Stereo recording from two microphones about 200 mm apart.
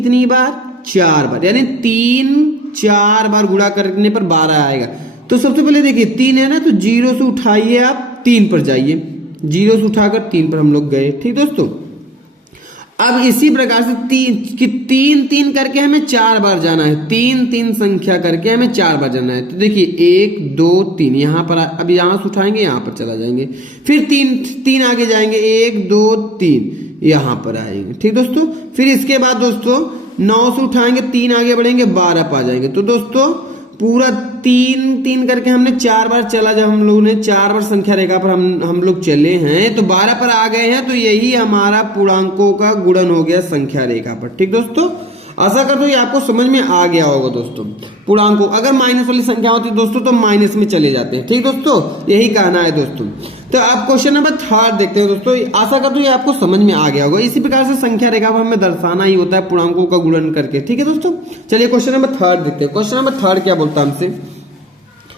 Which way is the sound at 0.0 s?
45° right (ahead or behind).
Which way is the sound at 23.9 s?
40° right (ahead or behind).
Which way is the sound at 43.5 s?
40° right (ahead or behind).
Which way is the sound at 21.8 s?
45° right (ahead or behind).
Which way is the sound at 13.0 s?
40° right (ahead or behind).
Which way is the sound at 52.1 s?
40° right (ahead or behind).